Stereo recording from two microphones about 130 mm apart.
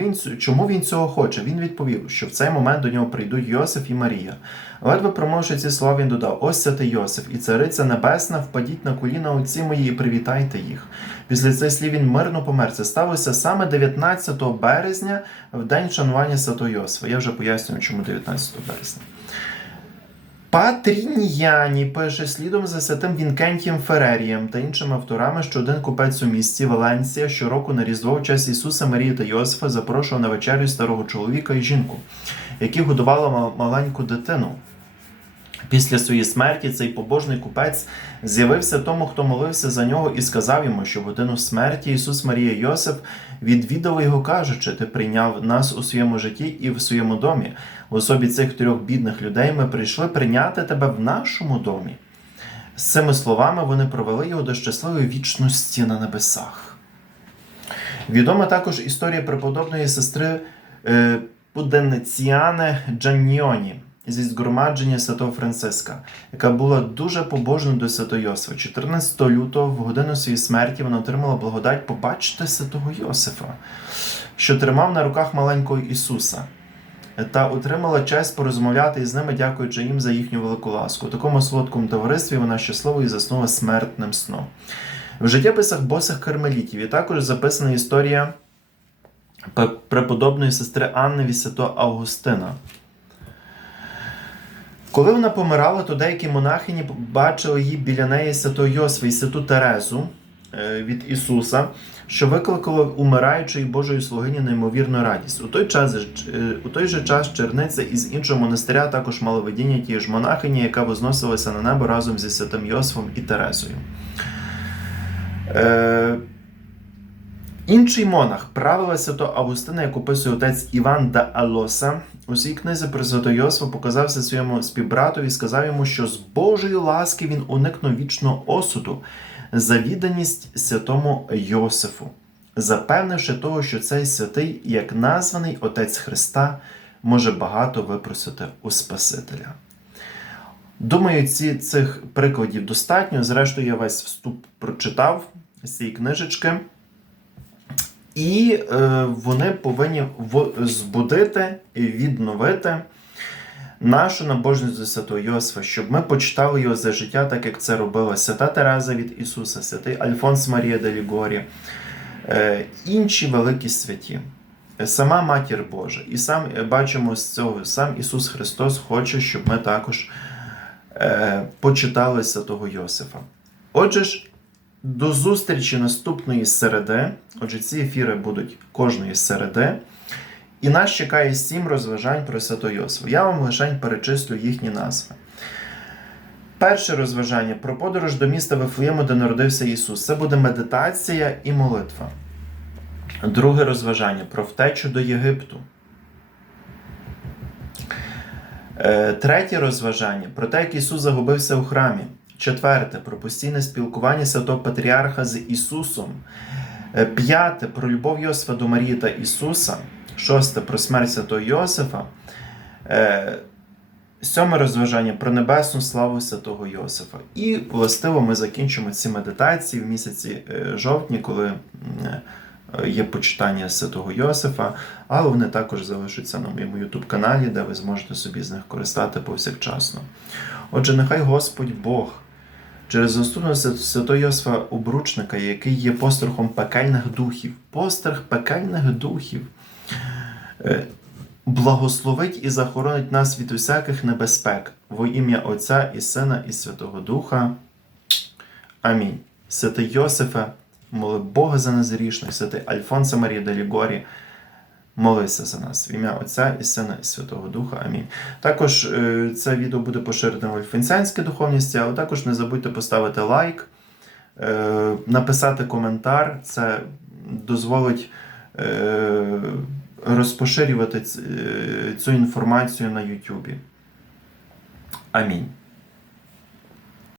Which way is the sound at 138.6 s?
20° left (ahead or behind).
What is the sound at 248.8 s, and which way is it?
Speech, 25° left (ahead or behind).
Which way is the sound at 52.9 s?
25° left (ahead or behind).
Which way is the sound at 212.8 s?
25° left (ahead or behind).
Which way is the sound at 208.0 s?
25° left (ahead or behind).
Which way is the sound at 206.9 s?
25° left (ahead or behind).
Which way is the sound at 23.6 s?
25° left (ahead or behind).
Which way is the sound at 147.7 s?
20° left (ahead or behind).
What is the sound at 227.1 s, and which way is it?
Speech, 25° left (ahead or behind).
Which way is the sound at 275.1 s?
25° left (ahead or behind).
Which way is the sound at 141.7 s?
20° left (ahead or behind).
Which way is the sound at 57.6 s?
30° left (ahead or behind).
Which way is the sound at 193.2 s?
25° left (ahead or behind).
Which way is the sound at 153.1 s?
25° left (ahead or behind).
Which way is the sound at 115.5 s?
25° left (ahead or behind).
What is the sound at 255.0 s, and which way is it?
Speech, 25° left (ahead or behind).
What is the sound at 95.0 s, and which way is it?
Speech, 25° left (ahead or behind).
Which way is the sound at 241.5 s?
25° left (ahead or behind).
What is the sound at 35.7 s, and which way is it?
Speech, 25° left (ahead or behind).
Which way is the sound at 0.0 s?
25° left (ahead or behind).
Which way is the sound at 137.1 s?
25° left (ahead or behind).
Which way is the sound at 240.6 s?
Centre (ahead or behind).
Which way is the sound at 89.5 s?
25° left (ahead or behind).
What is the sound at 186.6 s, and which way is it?
Speech, 25° left (ahead or behind).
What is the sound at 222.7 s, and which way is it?
Speech, 25° left (ahead or behind).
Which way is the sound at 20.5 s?
20° left (ahead or behind).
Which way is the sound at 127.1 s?
25° left (ahead or behind).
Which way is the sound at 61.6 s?
25° left (ahead or behind).